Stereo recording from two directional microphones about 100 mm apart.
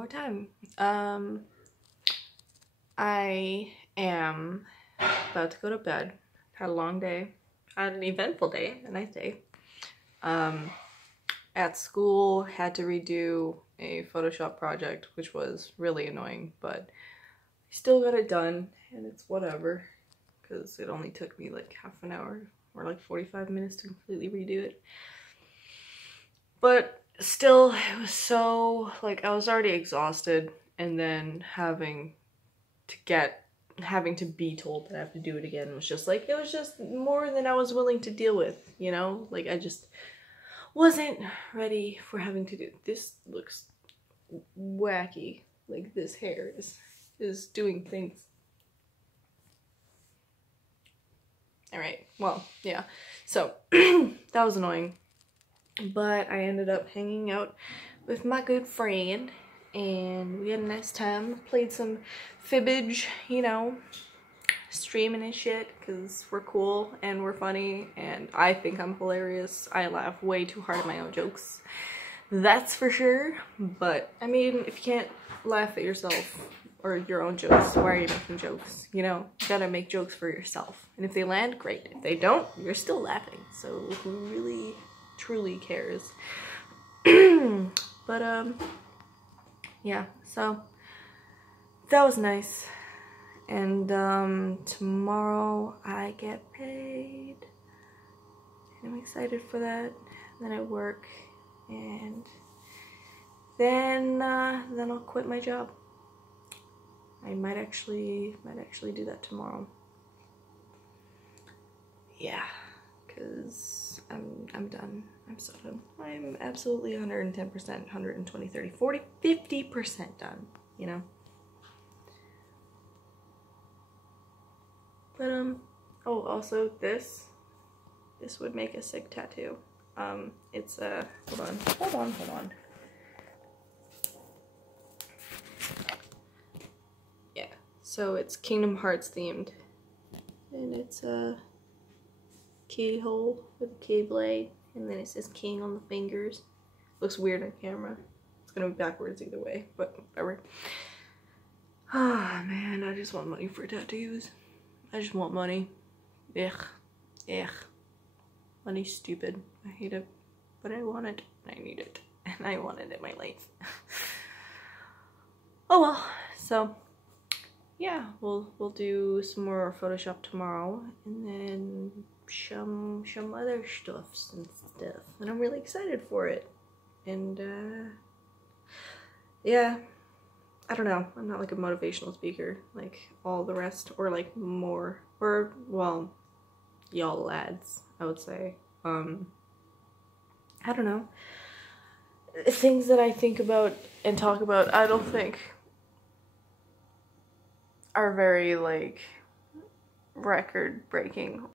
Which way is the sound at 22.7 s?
10° right (ahead or behind).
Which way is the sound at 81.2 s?
5° right (ahead or behind).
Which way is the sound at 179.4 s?
5° right (ahead or behind).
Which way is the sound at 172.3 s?
20° right (ahead or behind).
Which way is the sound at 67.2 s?
15° right (ahead or behind).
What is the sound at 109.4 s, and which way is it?
Speech, 15° right (ahead or behind).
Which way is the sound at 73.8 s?
5° right (ahead or behind).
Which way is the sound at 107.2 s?
25° right (ahead or behind).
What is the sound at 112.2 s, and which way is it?
Speech, 10° right (ahead or behind).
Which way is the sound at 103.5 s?
20° right (ahead or behind).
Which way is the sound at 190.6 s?
15° right (ahead or behind).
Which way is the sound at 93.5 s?
20° right (ahead or behind).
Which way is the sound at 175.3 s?
10° left (ahead or behind).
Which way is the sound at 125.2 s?
20° right (ahead or behind).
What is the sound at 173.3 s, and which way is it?
Speech, 15° right (ahead or behind).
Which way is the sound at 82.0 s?
15° right (ahead or behind).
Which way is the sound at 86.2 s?
15° right (ahead or behind).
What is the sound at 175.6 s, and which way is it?
Speech, 5° right (ahead or behind).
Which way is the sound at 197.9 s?
15° right (ahead or behind).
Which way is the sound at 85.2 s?
5° right (ahead or behind).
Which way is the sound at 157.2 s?
20° right (ahead or behind).